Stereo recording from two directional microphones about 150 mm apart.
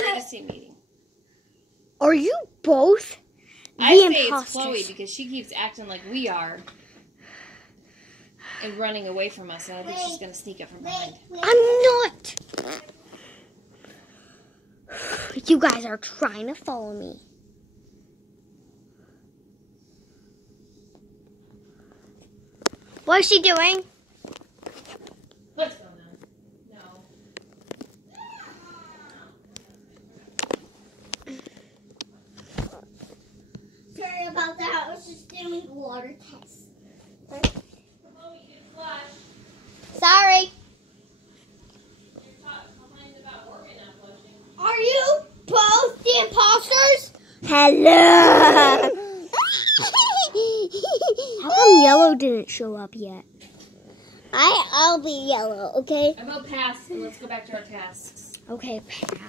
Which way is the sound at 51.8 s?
15° left (ahead or behind).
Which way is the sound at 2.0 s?
Centre (ahead or behind).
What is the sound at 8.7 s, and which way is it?
Speech, 55° right (ahead or behind).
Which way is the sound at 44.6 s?
40° right (ahead or behind).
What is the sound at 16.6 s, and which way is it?
Speech, 20° left (ahead or behind).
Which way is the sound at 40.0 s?
15° right (ahead or behind).